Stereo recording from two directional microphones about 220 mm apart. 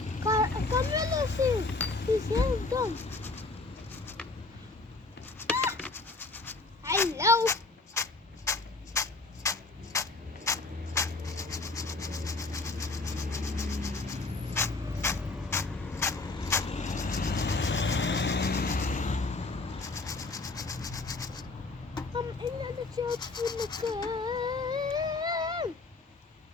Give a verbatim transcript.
Camilla, see, he's not done. Hello. I'm in the shop in the car.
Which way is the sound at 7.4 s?
10° left (ahead or behind).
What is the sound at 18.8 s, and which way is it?
Vehicle, 35° left (ahead or behind).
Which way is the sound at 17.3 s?
50° left (ahead or behind).